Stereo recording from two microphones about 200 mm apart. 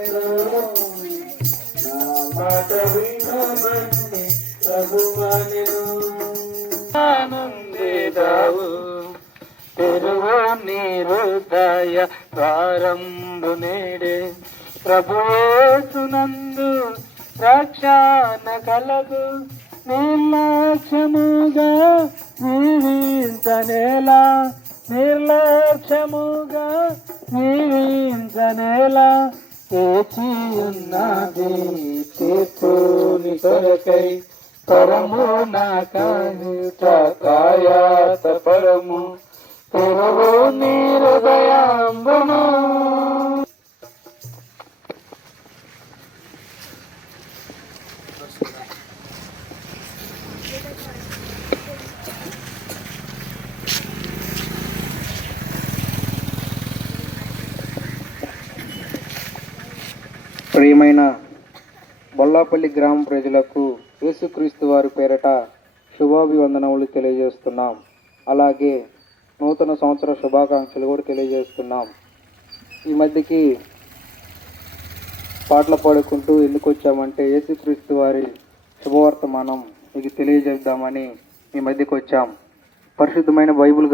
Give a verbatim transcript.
మాట వినమని ప్రభువనెను ఆనందేదావు తెరువు నీ హృదయ ద్వారంబు నేడే ప్రభుయేసునందు రక్షణ కలదు నిర్లక్ష్యముగా జీవించనేలా నిర్లక్ష్యముగా జీవించనేలా చేచియున్నది తీర్పుని కొరకై పరము నా కాయుట కాయాత పరము తెరువు నీ హృదయాంబును. ప్రియమైన బొల్లాపల్లి గ్రామ ప్రజలకు యేసుక్రీస్తు వారి పేరట శుభాభివందనములు తెలియజేస్తున్నాం. అలాగే నూతన సంవత్సర శుభాకాంక్షలు కూడా తెలియజేస్తున్నాం. ఈ మధ్యకి పాటలు పాడుకుంటూ ఎందుకు వచ్చామంటే యేసుక్రీస్తు వారి శుభవర్తమానం మీకు తెలియజేద్దామని ఈ మధ్యకి వచ్చాం. పరిశుద్ధమైన బైబిల్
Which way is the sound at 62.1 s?
35° left (ahead or behind).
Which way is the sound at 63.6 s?
25° left (ahead or behind).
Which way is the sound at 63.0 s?
40° left (ahead or behind).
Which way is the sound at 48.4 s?
45° left (ahead or behind).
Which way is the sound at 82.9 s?
30° left (ahead or behind).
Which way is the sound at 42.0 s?
10° left (ahead or behind).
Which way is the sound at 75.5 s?
30° left (ahead or behind).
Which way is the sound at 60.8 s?
45° left (ahead or behind).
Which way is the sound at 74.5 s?
55° right (ahead or behind).